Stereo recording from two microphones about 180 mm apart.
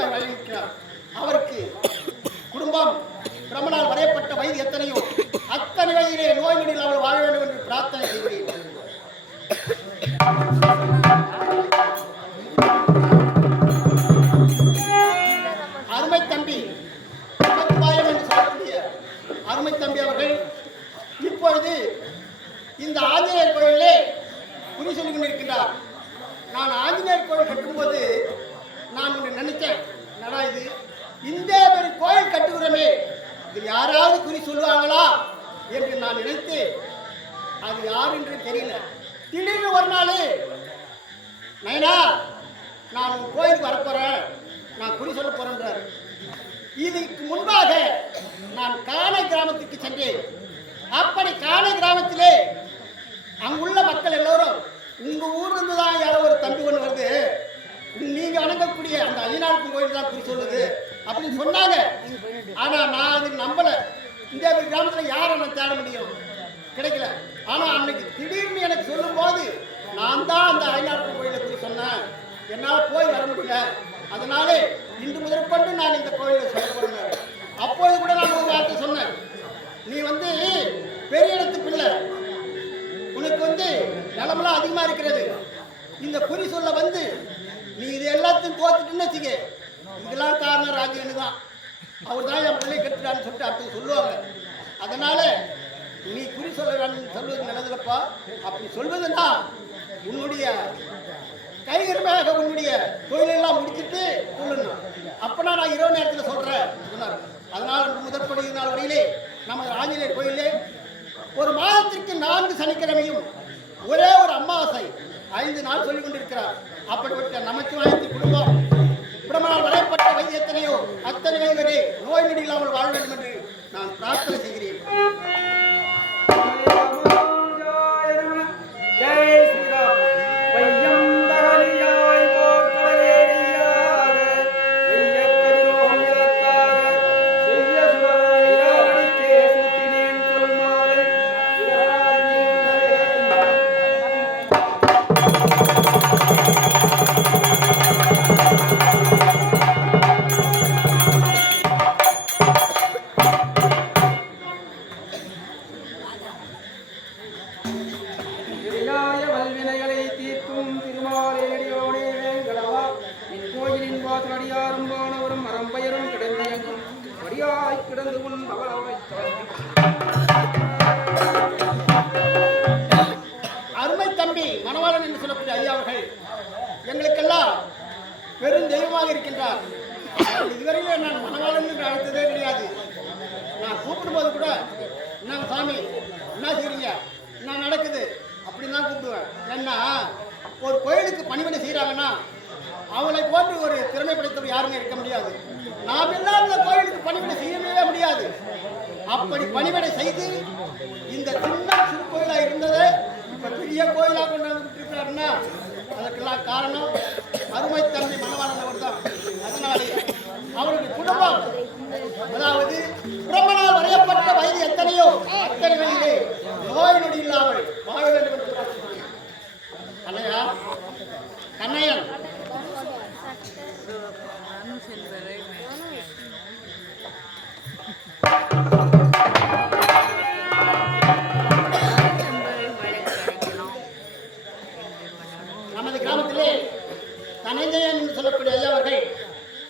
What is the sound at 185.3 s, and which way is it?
A man's voice, 5° right (ahead or behind).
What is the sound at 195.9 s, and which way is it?
Speech, 5° right (ahead or behind).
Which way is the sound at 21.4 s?
5° right (ahead or behind).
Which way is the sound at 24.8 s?
Centre (ahead or behind).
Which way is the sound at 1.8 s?
30° right (ahead or behind).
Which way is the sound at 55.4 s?
5° right (ahead or behind).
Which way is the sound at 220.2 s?
5° right (ahead or behind).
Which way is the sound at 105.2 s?
5° right (ahead or behind).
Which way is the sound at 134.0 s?
25° left (ahead or behind).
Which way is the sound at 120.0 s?
10° right (ahead or behind).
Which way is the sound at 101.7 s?
5° right (ahead or behind).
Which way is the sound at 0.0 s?
5° right (ahead or behind).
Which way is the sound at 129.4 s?
30° left (ahead or behind).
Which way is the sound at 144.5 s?
10° right (ahead or behind).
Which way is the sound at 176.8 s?
5° right (ahead or behind).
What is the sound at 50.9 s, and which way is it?
A woman's voice, 5° right (ahead or behind).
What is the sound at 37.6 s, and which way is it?
A man's voice, 5° right (ahead or behind).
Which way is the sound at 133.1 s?
25° left (ahead or behind).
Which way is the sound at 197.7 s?
5° right (ahead or behind).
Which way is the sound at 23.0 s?
5° right (ahead or behind).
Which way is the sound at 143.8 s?
30° left (ahead or behind).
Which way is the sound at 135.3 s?
30° left (ahead or behind).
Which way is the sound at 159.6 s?
5° left (ahead or behind).